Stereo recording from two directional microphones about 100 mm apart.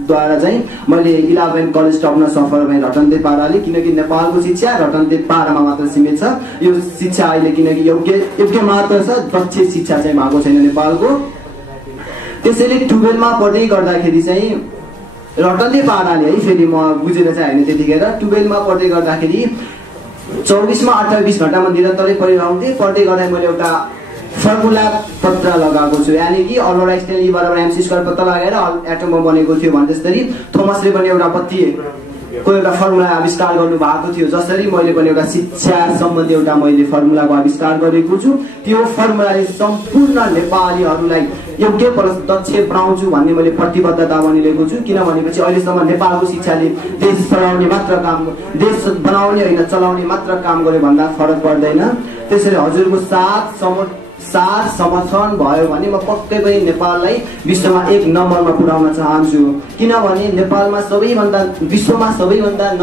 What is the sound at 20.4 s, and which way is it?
Speech, 25° right (ahead or behind).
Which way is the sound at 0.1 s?
25° right (ahead or behind).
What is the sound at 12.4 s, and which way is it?
Speech, 20° right (ahead or behind).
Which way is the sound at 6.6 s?
25° right (ahead or behind).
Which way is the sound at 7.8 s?
25° right (ahead or behind).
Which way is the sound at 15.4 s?
25° right (ahead or behind).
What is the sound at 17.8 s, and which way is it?
Speech, 25° right (ahead or behind).